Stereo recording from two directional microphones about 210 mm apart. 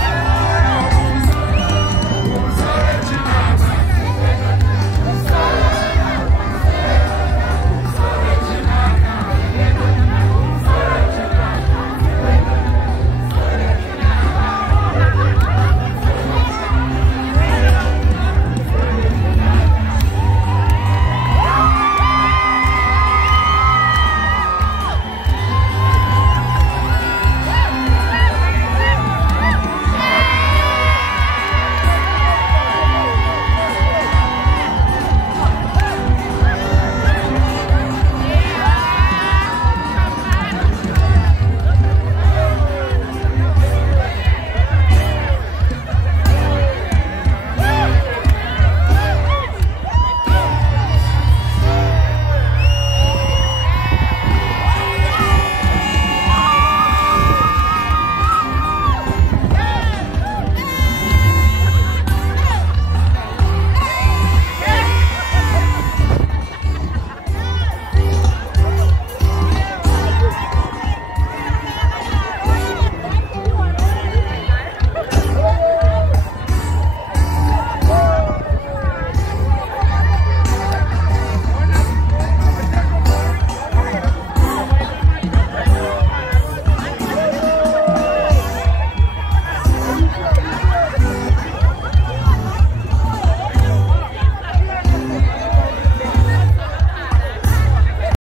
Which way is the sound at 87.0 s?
15° left (ahead or behind).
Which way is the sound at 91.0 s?
15° left (ahead or behind).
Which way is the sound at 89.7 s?
15° left (ahead or behind).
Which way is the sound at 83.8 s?
15° left (ahead or behind).